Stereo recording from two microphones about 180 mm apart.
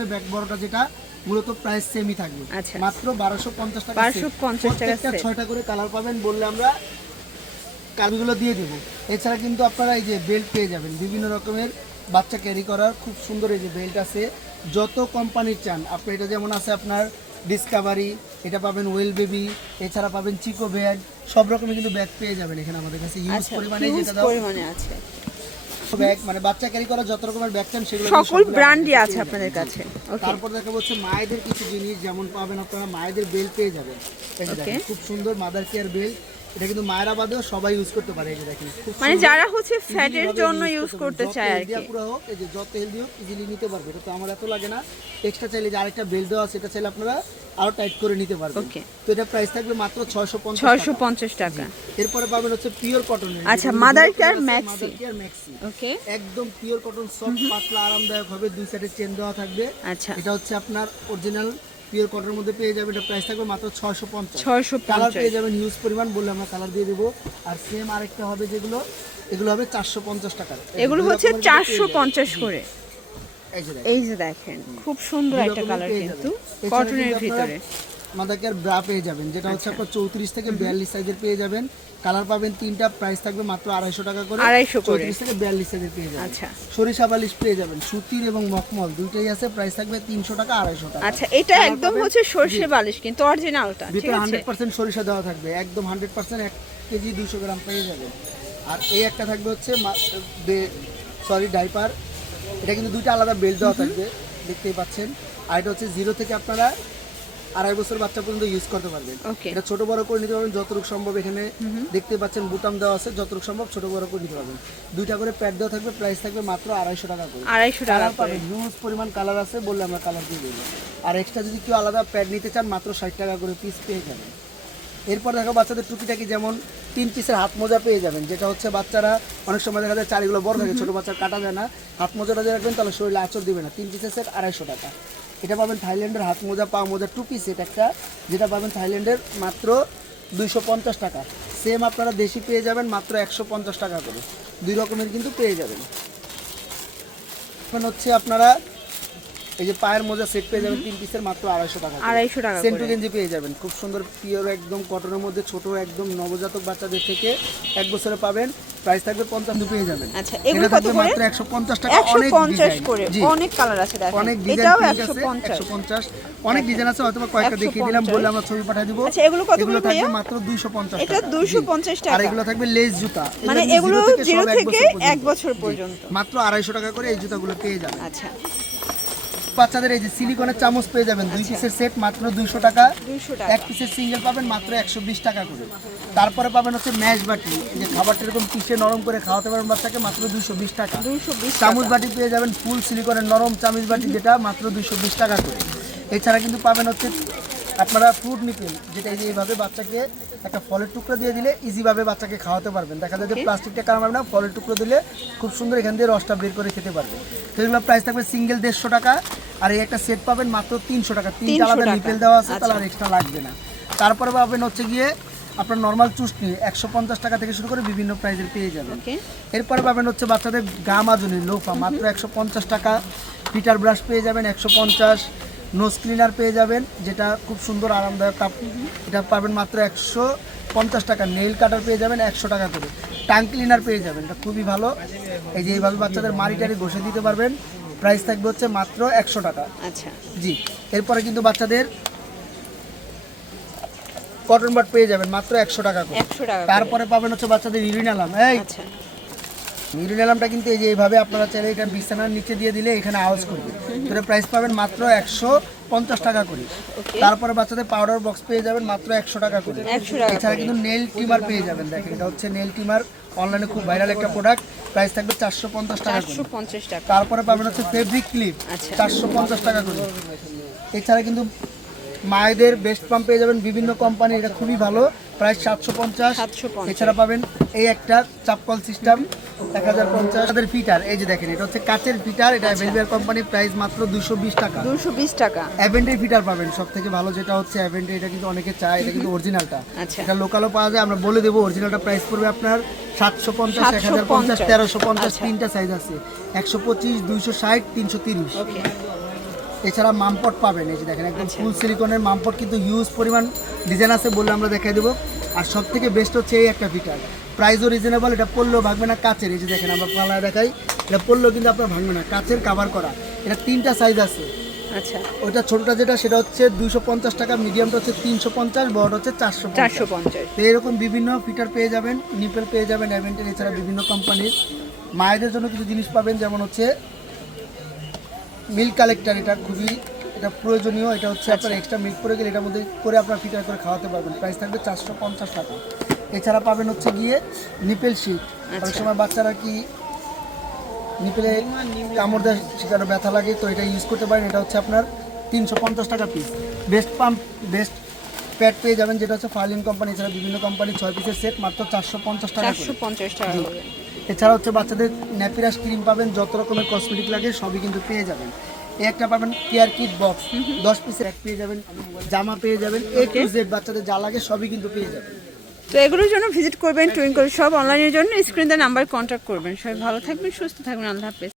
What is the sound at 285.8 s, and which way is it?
Speech, 15° right (ahead or behind).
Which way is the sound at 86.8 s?
30° right (ahead or behind).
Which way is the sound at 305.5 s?
15° right (ahead or behind).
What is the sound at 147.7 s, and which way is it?
Speech, 35° right (ahead or behind).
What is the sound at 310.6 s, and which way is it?
Speech, 20° left (ahead or behind).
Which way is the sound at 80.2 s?
25° right (ahead or behind).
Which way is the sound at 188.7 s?
15° right (ahead or behind).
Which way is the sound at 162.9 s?
Centre (ahead or behind).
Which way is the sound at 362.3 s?
10° right (ahead or behind).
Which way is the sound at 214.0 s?
5° left (ahead or behind).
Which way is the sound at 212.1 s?
15° right (ahead or behind).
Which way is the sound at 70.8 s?
Centre (ahead or behind).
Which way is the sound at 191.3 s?
5° right (ahead or behind).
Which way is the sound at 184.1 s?
20° right (ahead or behind).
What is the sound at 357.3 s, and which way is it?
Speech, 5° right (ahead or behind).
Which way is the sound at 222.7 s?
Centre (ahead or behind).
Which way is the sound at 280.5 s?
10° right (ahead or behind).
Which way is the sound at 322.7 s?
20° right (ahead or behind).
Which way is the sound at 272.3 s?
10° right (ahead or behind).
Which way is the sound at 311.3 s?
45° left (ahead or behind).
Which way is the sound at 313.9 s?
25° right (ahead or behind).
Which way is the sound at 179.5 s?
5° right (ahead or behind).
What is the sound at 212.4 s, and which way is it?
Speech, centre (ahead or behind).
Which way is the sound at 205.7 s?
15° right (ahead or behind).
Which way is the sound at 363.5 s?
15° left (ahead or behind).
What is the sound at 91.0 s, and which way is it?
Speech, 10° right (ahead or behind).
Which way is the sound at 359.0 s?
Centre (ahead or behind).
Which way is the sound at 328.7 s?
20° right (ahead or behind).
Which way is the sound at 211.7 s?
5° right (ahead or behind).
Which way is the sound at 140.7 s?
25° right (ahead or behind).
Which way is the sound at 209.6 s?
15° right (ahead or behind).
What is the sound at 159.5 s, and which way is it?
Speech, 15° right (ahead or behind).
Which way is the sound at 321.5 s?
5° right (ahead or behind).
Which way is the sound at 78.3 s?
25° right (ahead or behind).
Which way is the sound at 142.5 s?
15° right (ahead or behind).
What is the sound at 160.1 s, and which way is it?
Speech, centre (ahead or behind).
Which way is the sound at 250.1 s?
5° right (ahead or behind).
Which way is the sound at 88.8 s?
20° right (ahead or behind).